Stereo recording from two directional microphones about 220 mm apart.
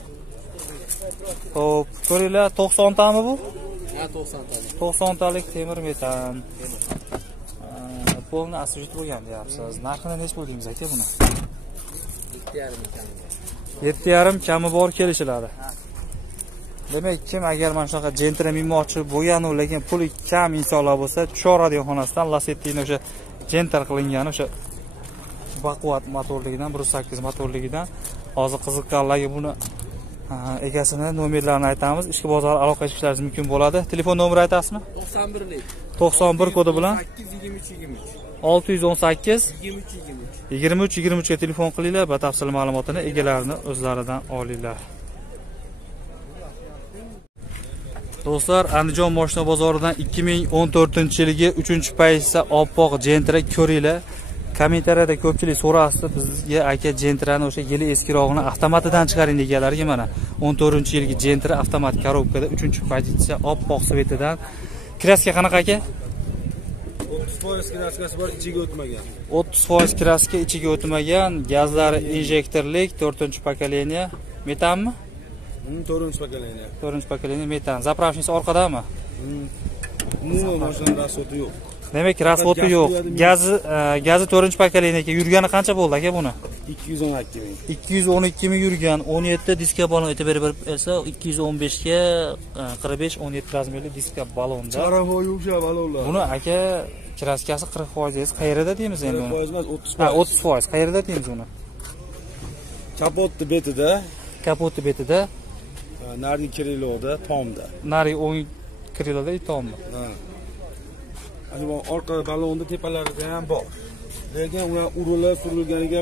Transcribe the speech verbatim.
Xo'p, ko'ringlar, to'qson tami bu? Ha, to'qson talik. to'qson talik temir metan. Polni asli bo'lgan deyapsiz. Narxini nech bo'ldingiz aka buni? yetti yarim kami. yetti yarim kami bor kelishiladi. Demak, kim agar mana shunaqa jentra minmoqchi bo'lgan, lekin puli kam insonlar bo'lsa, Chor radioxonasidan Lassetti'ni o'sha jentra qilingan o'sha baquvvat motorligidan, bir yuz sakkiz motorligidan hozir qiziqqanlarga buni egasini nomerlarini aytamiz. Ishki bozor aloqa qilishingiz mumkin bo'ladi. Telefon nomeri aytasizmi? to'qson birlik. to'qson bir kodi bilan olti yuz o'n sakkiz yigirma uch yigirma uch ga telefon qilinglar, batafsil ma'lumotini egalarini o'zlaridan olinglar. Do'stlar, Andijon mashina bozoridan ikki ming o'n to'rtinchi yilgi uchinchi paysa oppoq jentra ko'ringlar. Kommentariyada ko'pchilik so'rashdi bizga aka jentrani o'sha yili eskirog'ini avtomatidan chiqaring deganlarga mana o'n to'rtinchi yilgi jentra avtomat korobkada uchinchi pozitsiya oppoq svetidan. Kraska qanaqa aka? o'ttiz foiz kraskasi bor, ichiga o'tmagan. o'ttiz foiz kraska ichiga o'tmagan, gazlari injektorlik, to'rtinchi pokoleniya. Metanmi? to'rtinchi pokoleniya. to'rtinchi pokoleniya metan. Zapravshnici orqadami? Umuman mashinada rasvoti yo'q. Demak, rasvoti yo'q. Gazi, gazi to'rtinchi pokoleniyaga yurgani qancha bo'ldi aka buni? ikki yuz o'n ikki ming. ikki yuz o'n ikki ming yurgan. o'n yetti diska balon aytib berib esa ikki yuz o'n besh ga qirq besh o'n yetti razmerli diska balonda. Charafoy o'sha balonlar. Buni aka kraskasi qirq foiz qayerda deymiz endi uni? qirq foiz emas, o'ttiz foiz. Ha, o'ttiz foiz. Qayerda deymiz uni? Kapotni betida. Kapotni betida. Narigi kriloda, tomda. Narigi o'ng kriloda, tomda. Ha. Ana bu orqa balonda tepalarida ham bor. Lekin ular urilib surilganiga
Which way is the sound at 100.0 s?
10° right (ahead or behind).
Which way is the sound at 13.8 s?
10° right (ahead or behind).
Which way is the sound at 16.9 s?
15° right (ahead or behind).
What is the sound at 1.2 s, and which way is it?
Speech, 5° right (ahead or behind).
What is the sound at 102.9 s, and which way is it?
Speech, 45° left (ahead or behind).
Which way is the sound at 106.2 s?
35° left (ahead or behind).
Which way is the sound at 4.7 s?
10° right (ahead or behind).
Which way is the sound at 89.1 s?
10° left (ahead or behind).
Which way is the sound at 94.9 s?
50° left (ahead or behind).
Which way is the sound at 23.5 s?
5° right (ahead or behind).